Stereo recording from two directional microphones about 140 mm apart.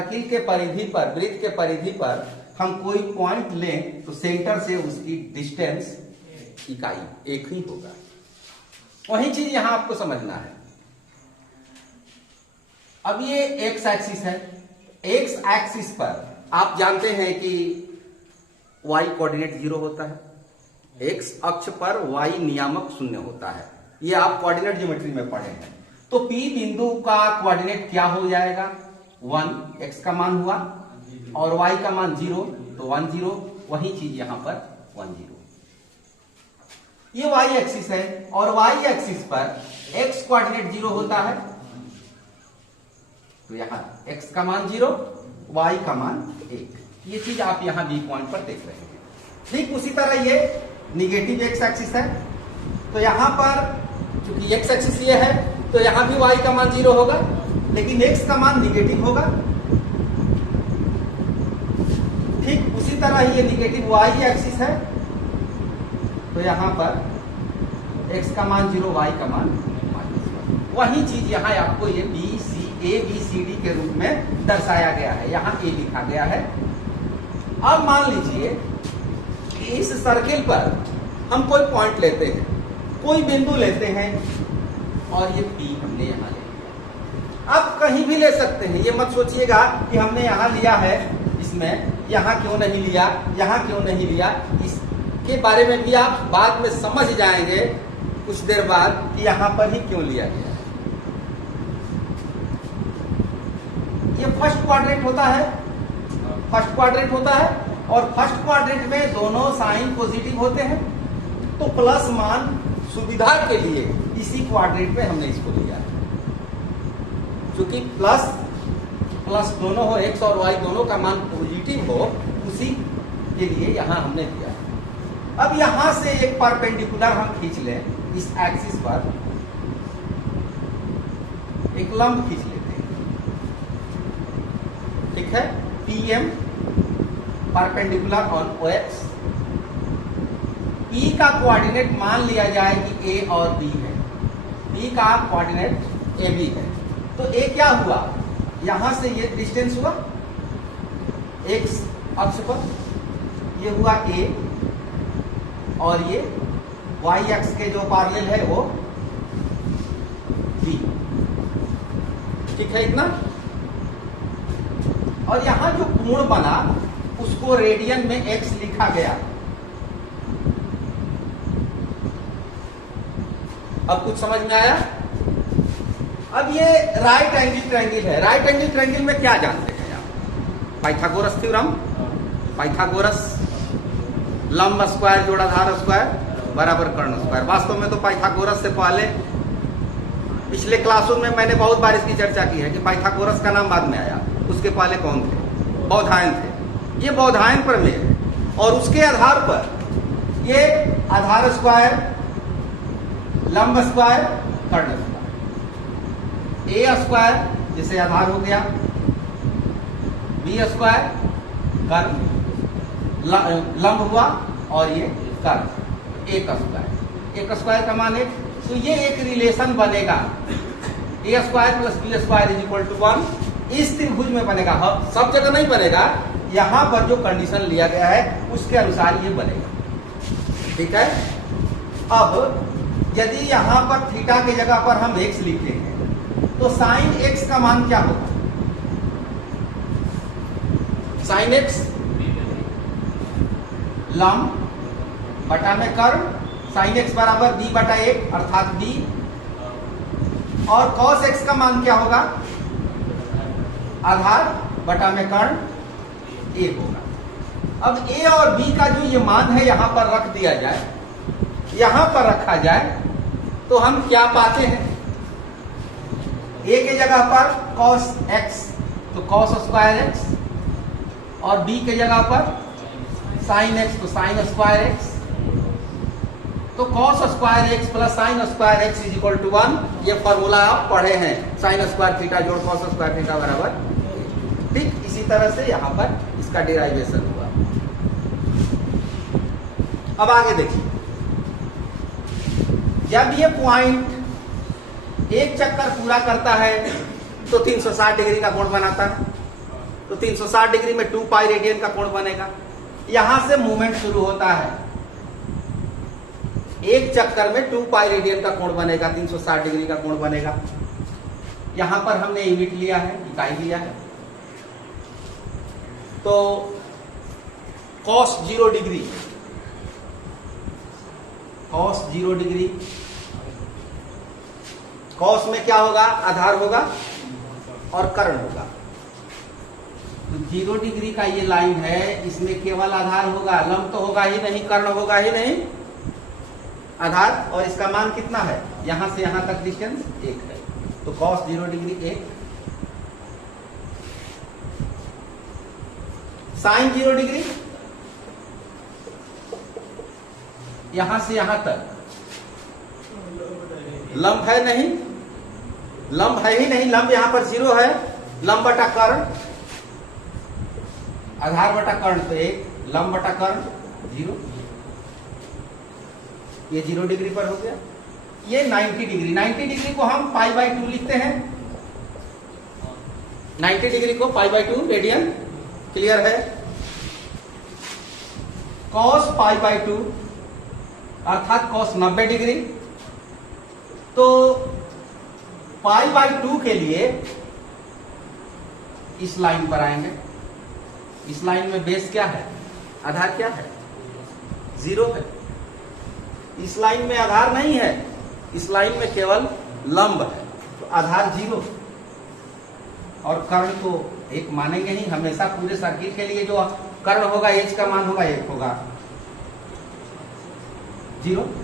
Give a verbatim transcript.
Circle के परिधि पर, वृत्त के परिधि पर हम कोई पॉइंट लें तो सेंटर से उसकी डिस्टेंस इकाई एक ही होगा। वही चीज यहां आपको समझना है। अब ये एक्स एक्सिस है, एक्स एक्सिस पर आप जानते हैं कि वाई कोऑर्डिनेट जीरो होता है, एक्स अक्ष पर वाई नियामक शून्य होता है। ये आप कोऑर्डिनेट ज्योमेट्री में पढ़े हैं। तो पी बिंदु का कोऑर्डिनेट क्या हो जाएगा, वन, एक्स का मान हुआ और वाई का मान जीरो, तो वन जीरो। वही चीज यहां पर वन जीरो। ये वाई एक्सिस है और वाई एक्सिस पर एक्स कोऑर्डिनेट जीरो होता है, तो यहां एक्स का मान जीरो, वाई का मान एक। ये चीज आप यहां बी पॉइंट पर देख रहे हैं। ठीक उसी तरह ये निगेटिव एक्स एक्सिस है, तो यहां पर क्योंकि एक्स एक्सिस ये है तो यहां भी वाई का मान जीरो होगा, लेकिन एक्स का मान निगेटिव होगा। ठीक उसी तरह ये निगेटिव वाई एक्सिस है, तो यहां पर एक्स का मान जीरो, वाई का मान माइनस। वही चीज यहां आपको ये B C A B C D के रूप में दर्शाया गया है, यहां ए लिखा गया है। अब मान लीजिए कि इस सर्किल पर हम कोई पॉइंट लेते हैं, कोई बिंदु लेते हैं और ये पी हमने यहां ले लिया। आप कहीं भी ले सकते हैं, ये मत सोचिएगा कि हमने यहां लिया है, इसमें यहां क्यों नहीं लिया, यहां क्यों नहीं लिया। इसके बारे में भी आप बाद में समझ जाएंगे कुछ देर बाद कि यहां पर ही क्यों लिया गया है। ये फर्स्ट क्वाड्रेंट होता है, फर्स्ट क्वाड्रेंट होता है और फर्स्ट क्वाड्रेंट में दोनों साइन पॉजिटिव होते हैं, तो प्लस मान सुविधा के लिए इसी क्वाड्रेंट में हमने इसको लिया है। क्योंकि प्लस प्लस दोनों हो, एक्स और वाई दोनों का मान पॉजिटिव हो, उसी के लिए यहां हमने दिया है। अब यहां से एक परपेंडिकुलर हम खींच लें, इस एक्सिस पर एक लंब खींच लेते हैं। ठीक है, P M perpendicular on O x. P का कोऑर्डिनेट मान लिया जाए कि ए और बी है, पी का कोऑर्डिनेट ए बी है, तो ए क्या हुआ, यहां से ये डिस्टेंस हुआ एक्स अक्ष पर, ये हुआ ए, और ये वाई एक्स के जो पैरेलल है वो बी। ठीक है इतना। और यहां जो कोण बना उसको रेडियन में एक्स लिखा गया। अब कुछ समझ में आया। अब ये राइट एंगल ट्रायंगल है। राइट एंगल ट्रायंगल में क्या जानते हैं आप, पाइथागोरस थ्योरम, पाइथागोरस लंब स्क्वायर जोड़ा धार स्क्वायर बराबर कर्ण स्क्वायर। वास्तव में तो पाइथागोरस से पहले पिछले क्लासों में मैंने बहुत बार इसकी चर्चा की है कि पाइथागोरस का नाम बाद में आया, उसके पहले कौन थे, बौधायन थे। ये बौधायन प्रमेय है और उसके आधार पर ये आधार स्क्वायर, लंब स्क्वायर, कर्ण स्क्वायर, ए स्क्वायर जिसे आधार हो गया, बी स्क्वायर कर्ण लंब हुआ और ये कर्ण। ए का स्क्वायर, ए का स्क्वायर का मान एक, तो ये एक रिलेशन बनेगा ए square plus B square is equal to one, इस त्रिभुज में बनेगा। सब जगह नहीं बनेगा, यहां पर जो कंडीशन लिया गया है उसके अनुसार ये बनेगा, ठीक है। अब यदि यहां पर थीटा के जगह पर हम एक्स लिखते हैं तो साइन एक्स का मान क्या होगा? साइन एक्स लंब बटा में कर्व, साइन एक्स बराबर बी बटा एक अर्थात बी, और कॉस एक्स का मान क्या होगा? आधार बटा में कर्ण ए होगा। अब ए और बी का जो ये मान है यहां पर रख दिया जाए, यहां पर रखा जाए तो हम क्या पाते हैं? ए के जगह पर कॉस एक्स तो कॉस स्क्वायर एक्स, और बी के जगह पर साइन एक्स तो साइन स्क्वायर एक्स, तो cos square x plus sine square x is equal to one. ये फॉर्मूला आप पढ़े हैं, साइन स्क्वायर थीटा जोड़ कॉस स्क्वायर थीटा बराबर, ठीक इसी तरह से यहां पर इसका डेरिवेशन हुआ। अब आगे देखिए, जब ये पॉइंट एक चक्कर पूरा करता है तो तीन सौ साठ डिग्री का कोण बनाता है, तो तीन सौ साठ डिग्री में टू पाई रेडियन का कोण बनेगा। यहां से मूवमेंट शुरू होता है, एक चक्कर में टू पाई रेडियन का कोण बनेगा, तीन सौ साठ डिग्री का कोण बनेगा। यहां पर हमने यूनिट लिया है, इकाई लिया है, तो cos zero degree, cos zero degree, cos में क्या होगा? आधार होगा और कर्ण होगा। तो जीरो डिग्री का ये लाइन है, इसमें केवल आधार होगा, लंब तो होगा ही नहीं, कर्ण होगा ही नहीं, आधार, और इसका मान कितना है? यहां से यहां तक डिस्टेंस एक है, तो कॉस जीरो डिग्री एक। साइन जीरो डिग्री, यहां से यहां तक लंब है नहीं, लंब है ही नहीं, लंब यहां पर जीरो है, लंब बटा कर्ण, आधार बटा कर्ण तो एक, लंब बटा कर्ण जीरो, ये जीरो डिग्री पर हो गया। ये नाइन्टी डिग्री, नाइन्टी डिग्री को हम पाई बाई टू लिखते हैं, नाइन्टी डिग्री को pi by two radian, clear है। कॉस पाई बाई टू अर्थात कॉस नब्बे डिग्री, तो पाई बाई टू के लिए इस लाइन पर आएंगे, इस लाइन में बेस क्या है? आधार क्या है? जीरो है। इस लाइन में आधार नहीं है, इस लाइन में केवल लंब है, तो आधार जीरो, और कर्ण को एक मानेंगे ही हमेशा। पूरे सर्किट के लिए जो कर्ण होगा एच का मान होगा एक होगा, जीरो।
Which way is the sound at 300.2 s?
10° left (ahead or behind).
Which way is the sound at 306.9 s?
20° left (ahead or behind).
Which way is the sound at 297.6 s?
20° left (ahead or behind).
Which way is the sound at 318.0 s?
50° left (ahead or behind).